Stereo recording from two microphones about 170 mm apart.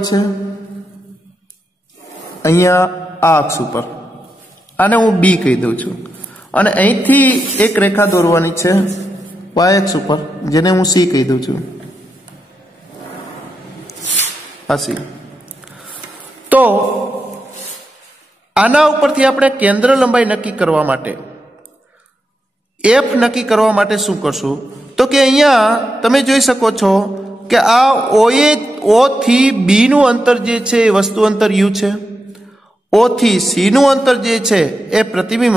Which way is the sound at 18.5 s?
5° right (ahead or behind).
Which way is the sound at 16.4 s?
10° right (ahead or behind).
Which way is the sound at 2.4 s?
15° left (ahead or behind).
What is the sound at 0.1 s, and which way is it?
A man's voice, 25° left (ahead or behind).